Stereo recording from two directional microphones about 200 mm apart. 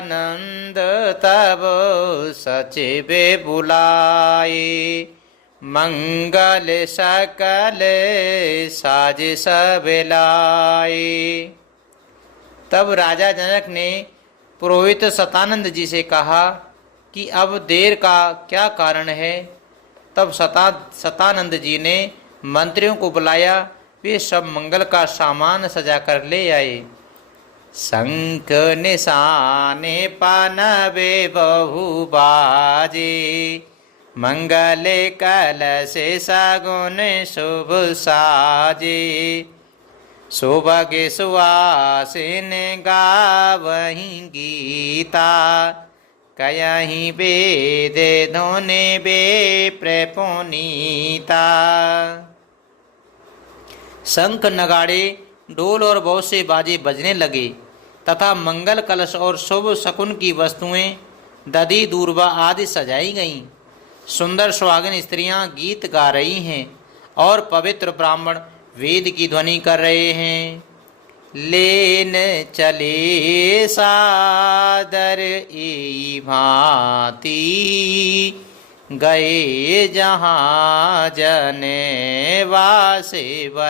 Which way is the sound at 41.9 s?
45° left (ahead or behind).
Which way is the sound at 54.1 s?
50° left (ahead or behind).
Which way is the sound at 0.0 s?
45° left (ahead or behind).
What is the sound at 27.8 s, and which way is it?
Mantra, 40° left (ahead or behind).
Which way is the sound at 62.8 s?
50° left (ahead or behind).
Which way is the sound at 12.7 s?
45° left (ahead or behind).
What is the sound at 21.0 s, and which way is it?
Mantra, 45° left (ahead or behind).